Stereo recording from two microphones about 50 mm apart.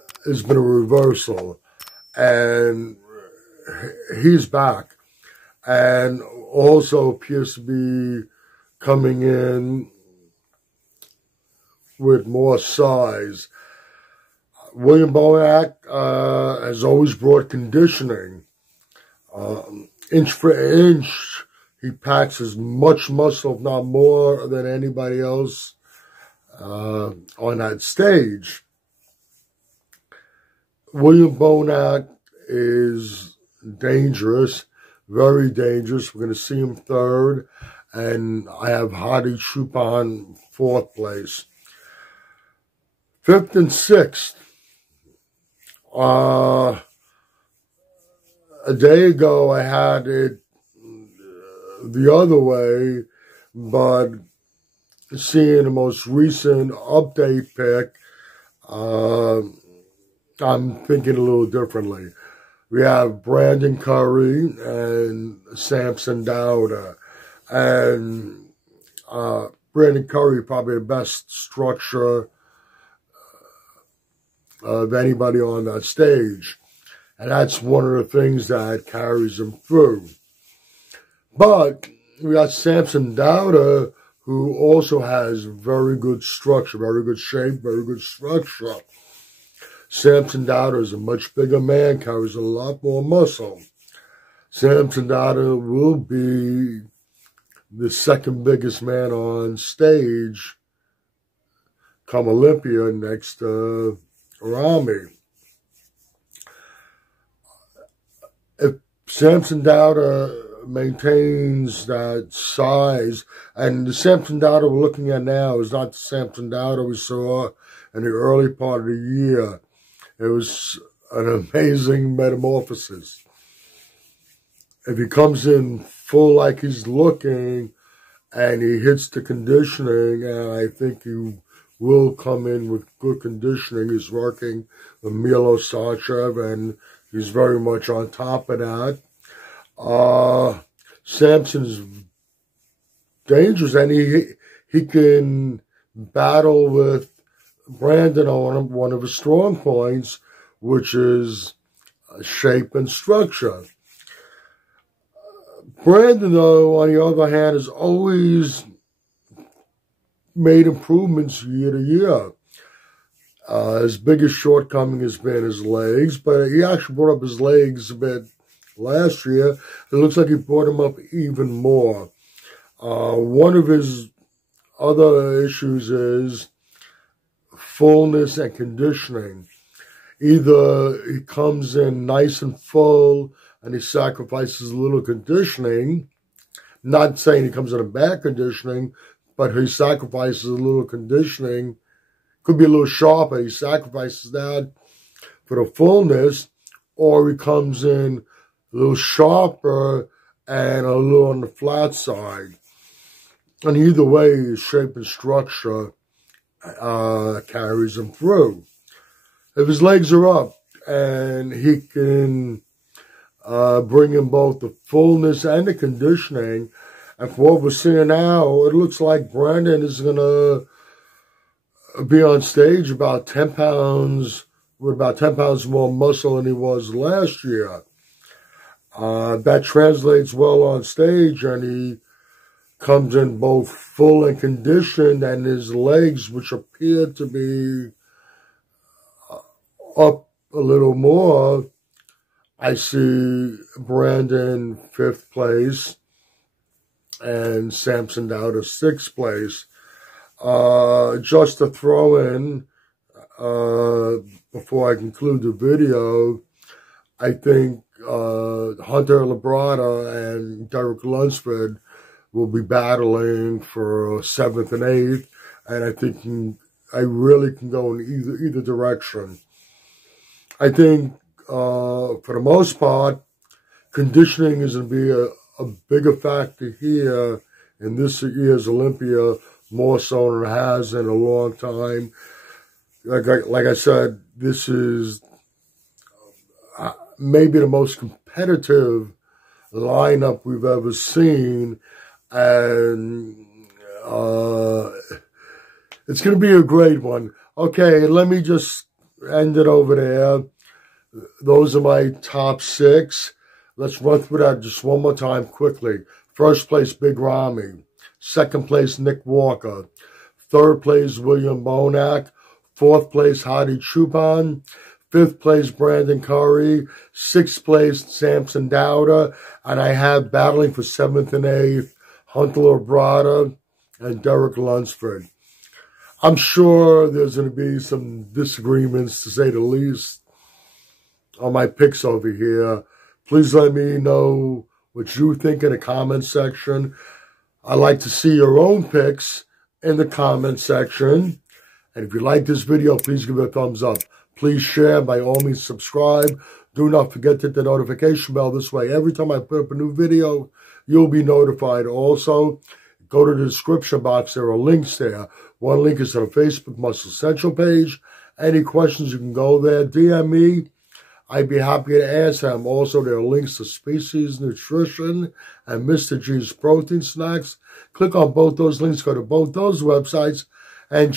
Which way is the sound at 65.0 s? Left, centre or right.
Right.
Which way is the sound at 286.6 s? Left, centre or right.
Right.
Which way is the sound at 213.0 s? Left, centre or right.
Right.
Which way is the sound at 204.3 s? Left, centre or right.
Right.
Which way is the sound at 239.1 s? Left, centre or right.
Right.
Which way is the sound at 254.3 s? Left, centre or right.
Right.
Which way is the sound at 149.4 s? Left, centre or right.
Right.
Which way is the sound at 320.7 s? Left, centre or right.
Right.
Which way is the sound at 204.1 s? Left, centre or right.
Right.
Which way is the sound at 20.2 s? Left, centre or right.
Right.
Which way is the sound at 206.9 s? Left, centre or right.
Right.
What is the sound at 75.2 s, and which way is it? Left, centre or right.
Speech, right.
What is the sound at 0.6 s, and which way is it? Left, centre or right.
Speech, right.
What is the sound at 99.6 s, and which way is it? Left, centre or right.
Speech, right.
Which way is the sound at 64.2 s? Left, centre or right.
Right.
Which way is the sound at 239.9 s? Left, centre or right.
Right.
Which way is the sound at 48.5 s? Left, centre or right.
Right.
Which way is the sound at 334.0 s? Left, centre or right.
Right.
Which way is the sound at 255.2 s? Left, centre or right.
Right.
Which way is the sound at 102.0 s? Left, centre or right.
Right.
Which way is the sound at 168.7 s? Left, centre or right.
Right.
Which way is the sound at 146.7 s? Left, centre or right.
Centre.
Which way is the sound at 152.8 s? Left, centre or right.
Right.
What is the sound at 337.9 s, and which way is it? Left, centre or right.
Speech, right.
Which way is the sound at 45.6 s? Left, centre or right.
Right.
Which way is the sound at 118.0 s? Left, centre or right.
Right.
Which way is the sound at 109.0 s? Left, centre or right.
Right.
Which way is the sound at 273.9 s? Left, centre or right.
Right.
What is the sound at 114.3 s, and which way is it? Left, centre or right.
Speech, right.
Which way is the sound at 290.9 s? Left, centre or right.
Right.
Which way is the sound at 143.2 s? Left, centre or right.
Right.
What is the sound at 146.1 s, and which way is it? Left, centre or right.
A man's voice, right.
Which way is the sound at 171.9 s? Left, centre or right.
Right.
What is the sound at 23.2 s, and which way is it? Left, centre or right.
Speech, right.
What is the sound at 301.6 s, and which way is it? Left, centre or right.
Speech, right.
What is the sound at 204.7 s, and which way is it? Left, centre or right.
Speech, right.